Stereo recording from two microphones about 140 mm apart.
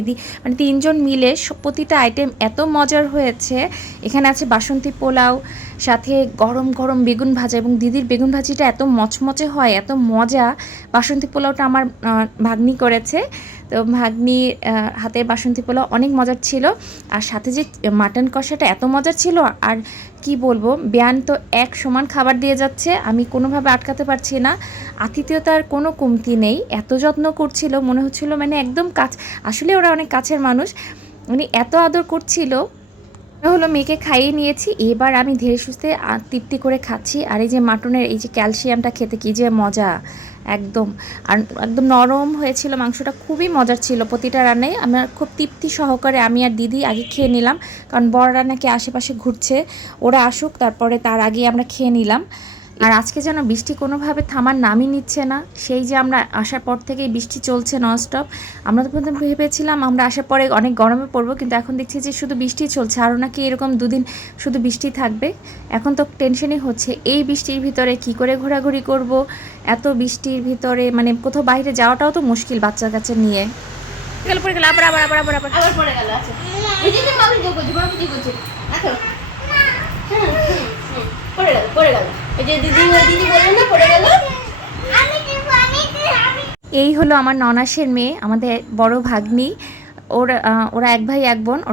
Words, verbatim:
মানে তিনজন মিলে প্রতিটা আইটেম এত মজার হয়েছে। এখানে আছে বাসন্তী পোলাও, সাথে গরম গরম বেগুন ভাজা, এবং দিদির বেগুন ভাজিটা এত মচমচে হয়, এত মজা। বাসন্তী পোলাওটা আমার ভাগ্নি করেছে, তো ভাগ্নি হাতে বাসন্তী পোলাও অনেক মজার ছিল। আর সাথে যে মাটন কষাটা এত মজার ছিল, আর কি বলবো, বিয়ান তো এক সমান খাবার দিয়ে যাচ্ছে, আমি কোনোভাবে আটকাতে পারছি না। আতিথেয়তার কোনো কমতি নেই, এত যত্ন করছিল, মনে হচ্ছিল মানে একদম কাছ, আসলে ওরা অনেক কাছের মানুষ, মানে এত আদর করছিল। হলো মেয়েকে খাইয়ে নিয়েছি, এবার আমি ধীরে সুস্থে তৃপ্তি করে খাচ্ছি। আর এই যে মাটনের এই যে ক্যালসিয়ামটা খেতে কি যে মজা, একদম আর একদম নরম হয়েছিল মাংসটা, খুবই মজার ছিল প্রতিটা রান্নায়। আমার খুব তৃপ্তি সহকারে আমি আর দিদি আগে খেয়ে নিলাম, কারণ বড়রা নাকি আশেপাশে ঘুরছে, ওরা আসুক তারপরে তার আগে আমরা খেয়ে নিলাম। আর আজকে যেন বৃষ্টি কোনোভাবে থামার নামই নিচ্ছে না, সেই যে আমরা আসার পর থেকেই বৃষ্টি চলছে ননস্টপ। আমরা তো প্রথমে ভেবেছিলাম আমরা আসার পরে অনেক গরমে পড়বো, কিন্তু এখন দেখছি যে শুধু বৃষ্টি চলছে, আরও নাকি এরকম দুদিন শুধু বৃষ্টি থাকবে। এখন তো টেনশনই হচ্ছে এই বৃষ্টির ভিতরে কি করে ঘোরাঘুরি করব, এত বৃষ্টির ভিতরে মানে কোথাও বাইরে যাওয়াটাও তো মুশকিল বাচ্চা কাচ্চা নিয়ে। গেল পড়ে গেল, আবার আবার আবার আবার আবার আবার পড়ে গেল। আচ্ছা এই যে মামি যোগ করছে, মামি কি করছে, আচ্ছা পড়ে গেল পড়ে গেল, এই যে দিদি দিদি বললেন না পড়ে গেল। এই হলো আমার ননাসের মেয়ে, আমাদের বড় ভাগ্নি, ওরা ওরা এক ভাই এক বোন।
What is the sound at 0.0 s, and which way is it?
A woman's voice, 10° right (ahead or behind).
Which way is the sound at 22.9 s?
20° right (ahead or behind).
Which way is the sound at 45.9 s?
25° right (ahead or behind).